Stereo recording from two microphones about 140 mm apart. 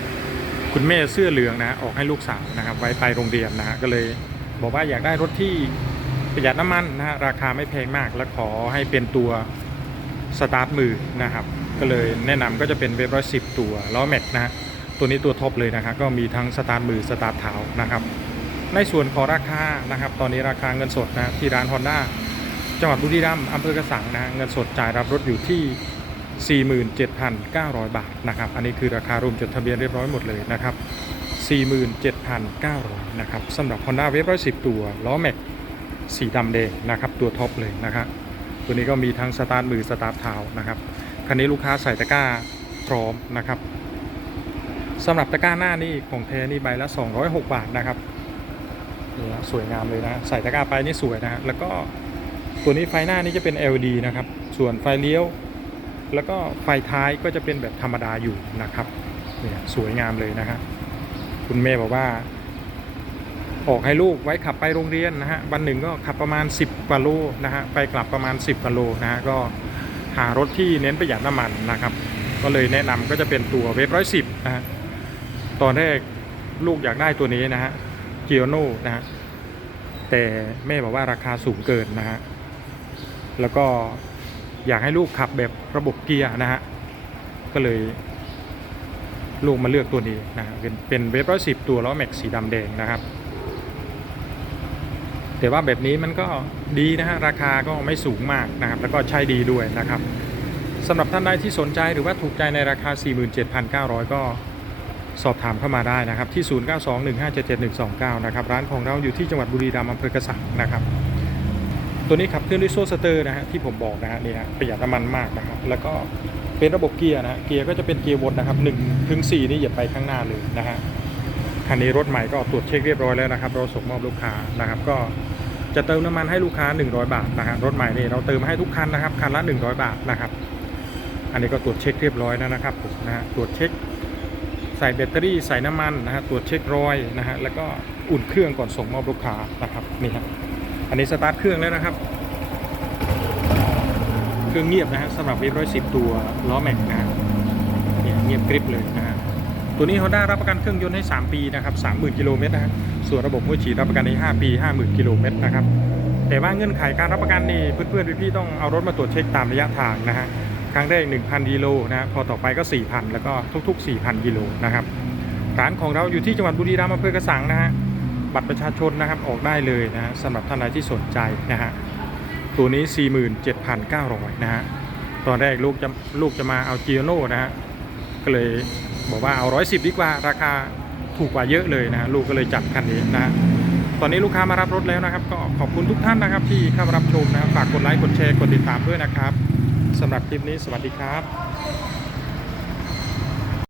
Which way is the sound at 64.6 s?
10° right (ahead or behind).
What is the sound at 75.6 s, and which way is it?
Speech, 5° right (ahead or behind).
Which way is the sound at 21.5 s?
Centre (ahead or behind).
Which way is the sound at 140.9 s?
5° right (ahead or behind).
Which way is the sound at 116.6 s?
5° right (ahead or behind).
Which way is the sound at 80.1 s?
20° right (ahead or behind).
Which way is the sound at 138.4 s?
5° right (ahead or behind).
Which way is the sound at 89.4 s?
10° right (ahead or behind).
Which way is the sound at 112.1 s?
Centre (ahead or behind).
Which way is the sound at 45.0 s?
5° left (ahead or behind).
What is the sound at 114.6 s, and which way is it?
Speech, 5° right (ahead or behind).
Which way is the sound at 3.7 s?
10° right (ahead or behind).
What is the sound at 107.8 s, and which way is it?
Speech, 15° right (ahead or behind).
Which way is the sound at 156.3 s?
15° right (ahead or behind).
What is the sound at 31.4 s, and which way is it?
Speech, centre (ahead or behind).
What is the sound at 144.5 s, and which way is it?
Speech, 5° right (ahead or behind).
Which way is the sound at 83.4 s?
15° right (ahead or behind).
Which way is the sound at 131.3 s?
10° left (ahead or behind).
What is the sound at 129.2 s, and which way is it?
Speech, 5° left (ahead or behind).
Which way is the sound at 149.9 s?
5° left (ahead or behind).